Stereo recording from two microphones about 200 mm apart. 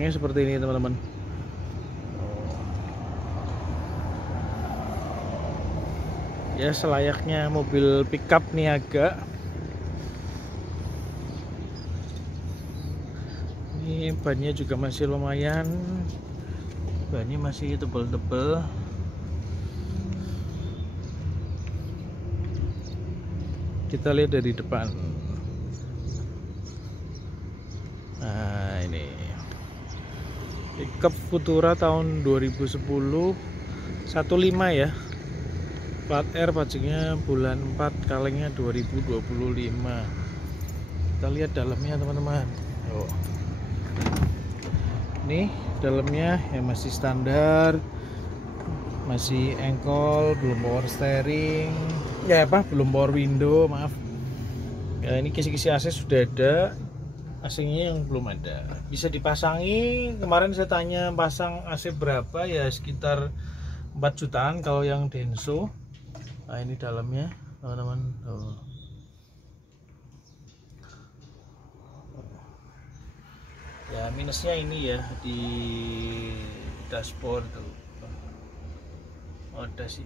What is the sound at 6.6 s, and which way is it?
Speech, 5° right (ahead or behind).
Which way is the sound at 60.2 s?
20° left (ahead or behind).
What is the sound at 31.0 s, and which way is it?
Speech, 5° right (ahead or behind).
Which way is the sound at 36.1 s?
Centre (ahead or behind).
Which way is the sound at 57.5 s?
25° left (ahead or behind).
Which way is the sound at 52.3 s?
15° left (ahead or behind).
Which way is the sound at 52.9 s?
Centre (ahead or behind).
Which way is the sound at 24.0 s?
5° right (ahead or behind).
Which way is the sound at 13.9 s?
5° right (ahead or behind).